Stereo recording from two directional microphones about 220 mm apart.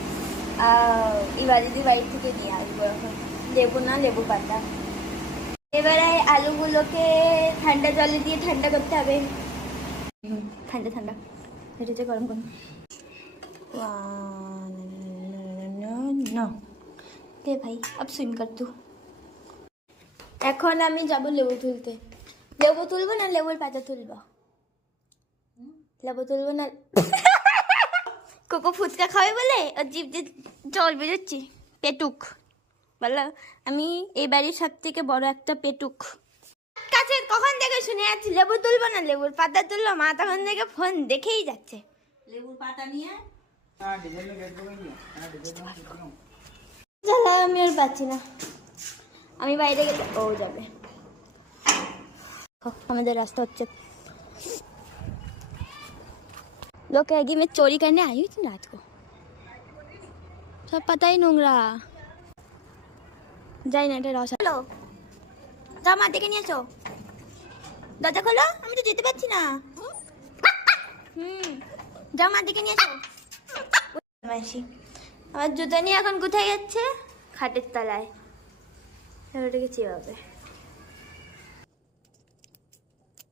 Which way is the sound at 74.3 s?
Centre (ahead or behind).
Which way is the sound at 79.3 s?
10° right (ahead or behind).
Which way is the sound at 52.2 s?
20° left (ahead or behind).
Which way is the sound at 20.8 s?
15° left (ahead or behind).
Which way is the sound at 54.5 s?
35° left (ahead or behind).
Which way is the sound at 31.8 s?
5° left (ahead or behind).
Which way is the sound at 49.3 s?
10° left (ahead or behind).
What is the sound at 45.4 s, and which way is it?
A child's voice, 10° left (ahead or behind).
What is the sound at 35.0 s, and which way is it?
A woman's voice, 20° left (ahead or behind).